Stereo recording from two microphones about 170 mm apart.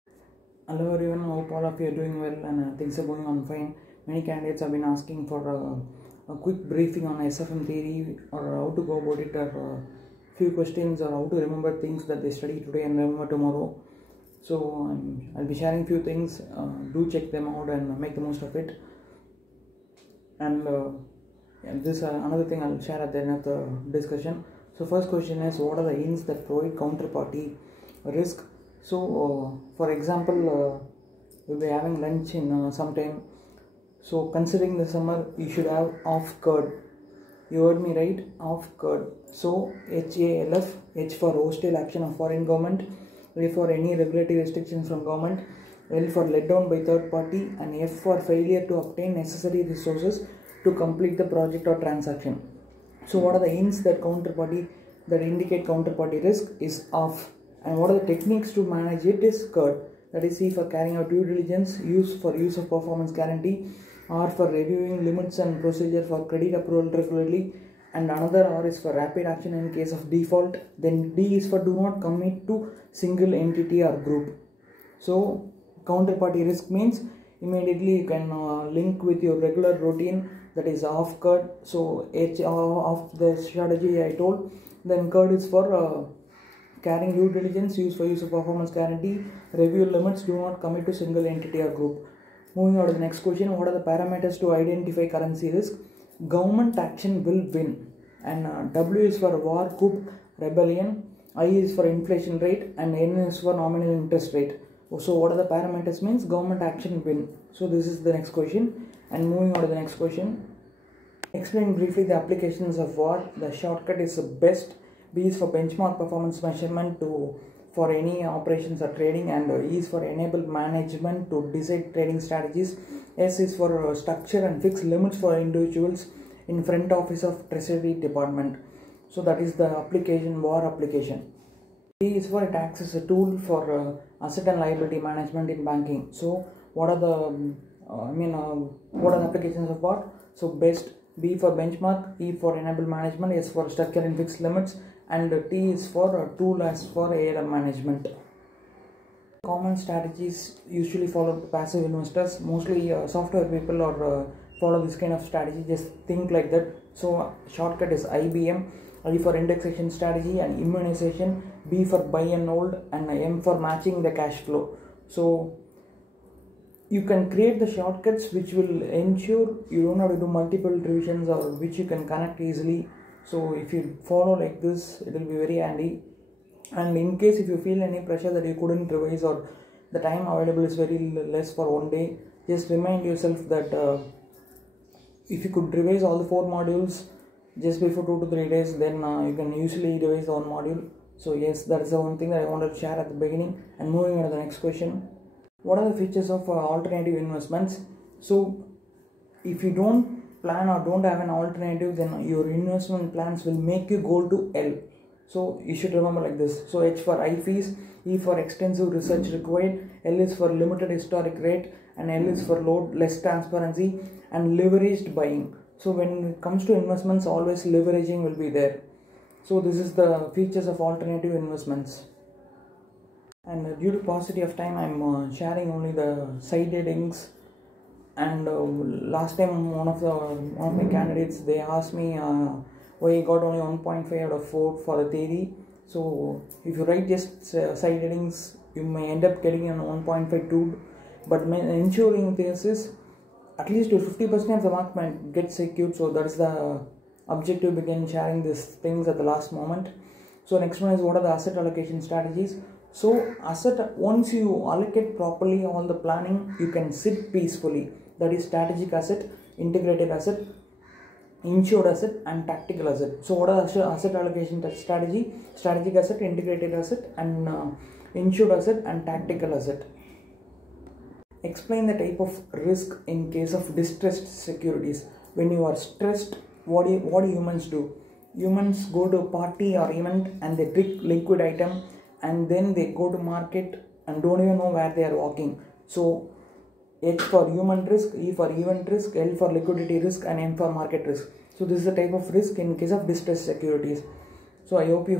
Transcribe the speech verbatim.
Hello everyone, hope all of you are doing well and uh, things are going on fine. Many candidates have been asking for uh, a quick briefing on S F M theory or how to go about it, or uh, few questions, or how to remember things that they study today and remember tomorrow. So um, I'll be sharing few things. Uh, do check them out and make the most of it. And uh, yeah, this uh, another thing I'll share at the end of the discussion. So first question is, what are the hints that provide counterparty risk? So uh, for example, uh, you'll be having lunch in uh, some time. So considering the summer, you should have off curd. You heard me right, off curd. So H A L F, H for hostile action of foreign government, A for any regulatory restrictions from government, L for let down by third party, and F for failure to obtain necessary resources to complete the project or transaction. So what are the hints that counterparty that indicate counterparty risk is off, and what are the techniques to manage it is curd. That is C for carrying out due diligence, use for use of performance guarantee, R for reviewing limits and procedure for credit approval regularly, and another R is for rapid action in case of default. Then D is for do not commit to single entity or group. So counterparty risk means immediately you can uh, link with your regular routine, that is off curd. So H of the strategy I told. Then curd is for uh, carrying due diligence, use for use of performance guarantee, review limits, do not commit to single entity or group. Moving on to the next question, what are the parameters to identify currency risk? Government action will win, and uh, W is for war, coup, rebellion, I is for inflation rate, and N is for nominal interest rate. So what are the parameters means government action win. So this is the next question. And moving on to the next question, explain briefly the applications of war. The shortcut is BEST. B is for benchmark performance measurement to for any operations or trading, and E is for enable management to decide trading strategies. S is for structure and fix limits for individuals in front office of Treasury Department. So that is the application, war application. D is for it acts as a tool for uh, asset and liability management in banking. So what are the uh, I mean uh, what are the applications of war? So BEST. B for benchmark, E for enable management, S for structure and fixed limits, and T is for a tool as for A L M management. Common strategies usually followed by passive investors. Mostly uh, software people or uh, follow this kind of strategy. Just think like that. So shortcut is I B M. I for indexation strategy and immunization. B for buy and hold, and M for matching the cash flow. So you can create the shortcuts which will ensure you don't have to do multiple revisions, or which you can connect easily. So if you follow like this, it will be very handy. And in case if you feel any pressure that you couldn't revise, or the time available is very less for one day, just remind yourself that uh, if you could revise all the four modules just before two to three days, then uh, you can usually revise one module. So yes, that is the one thing that I wanted to share at the beginning. And moving on to the next question, what are the features of uh, alternative investments? So if you don't plan or don't have an alternative, then your investment plans will make you go to L. So you should remember like this. So H for high fees, E for extensive research required, L is for limited historic rate, and L is for low, less transparency, and leveraged buying. So when it comes to investments, always leveraging will be there. So this is the features of alternative investments. And uh, due to paucity of time, I am uh, sharing only the side headings. And uh, last time one of the one of my candidates, they asked me uh, why I got only one point five out of four for the theory. So if you write just uh, side headings, you may end up getting an one point five two. But ensuring this is at least fifty percent of the mark might get secured. So that is the objective behind sharing these things at the last moment. So next one is, what are the asset allocation strategies? So asset, once you allocate properly all the planning, you can sit peacefully. That is strategic asset, integrated asset, insured asset, and tactical asset. So what are the asset allocation strategy? Strategic asset, integrated asset, and uh, insured asset, and tactical asset. Explain the type of risk in case of distressed securities. When you are stressed, what do, you, what do humans do? Humans go to a party or event and they pick liquid item, and then they go to market and don't even know where they are walking. So H for human risk, E for event risk, L for liquidity risk, and M for market risk. So this is the type of risk in case of distressed securities. So I hope you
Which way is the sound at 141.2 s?
10° left (ahead or behind).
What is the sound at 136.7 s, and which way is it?
Speech, 15° left (ahead or behind).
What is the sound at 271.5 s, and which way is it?
Speech, 15° left (ahead or behind).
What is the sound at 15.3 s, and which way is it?
Speech, 15° left (ahead or behind).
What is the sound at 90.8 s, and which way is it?
Speech, 20° left (ahead or behind).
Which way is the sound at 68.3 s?
10° left (ahead or behind).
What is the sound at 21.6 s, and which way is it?
Speech, 15° left (ahead or behind).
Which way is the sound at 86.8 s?
20° left (ahead or behind).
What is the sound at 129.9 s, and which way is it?
Speech, 15° left (ahead or behind).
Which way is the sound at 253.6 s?
20° left (ahead or behind).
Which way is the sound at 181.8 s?
15° left (ahead or behind).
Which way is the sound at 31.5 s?
15° left (ahead or behind).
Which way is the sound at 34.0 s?
10° left (ahead or behind).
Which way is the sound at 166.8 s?
15° left (ahead or behind).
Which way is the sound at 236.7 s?
15° left (ahead or behind).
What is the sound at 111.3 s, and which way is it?
Speech, 15° left (ahead or behind).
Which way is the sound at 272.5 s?
10° left (ahead or behind).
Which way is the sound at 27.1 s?
20° left (ahead or behind).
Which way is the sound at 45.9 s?
20° left (ahead or behind).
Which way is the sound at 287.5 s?
15° left (ahead or behind).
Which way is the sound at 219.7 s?
10° left (ahead or behind).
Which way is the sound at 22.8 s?
15° left (ahead or behind).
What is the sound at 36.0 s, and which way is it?
Speech, 10° left (ahead or behind).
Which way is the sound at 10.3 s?
15° left (ahead or behind).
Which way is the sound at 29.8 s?
15° left (ahead or behind).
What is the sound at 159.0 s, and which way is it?
Speech, 10° left (ahead or behind).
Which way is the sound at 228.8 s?
15° left (ahead or behind).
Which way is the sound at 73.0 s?
15° left (ahead or behind).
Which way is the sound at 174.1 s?
15° left (ahead or behind).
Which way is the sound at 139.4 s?
10° left (ahead or behind).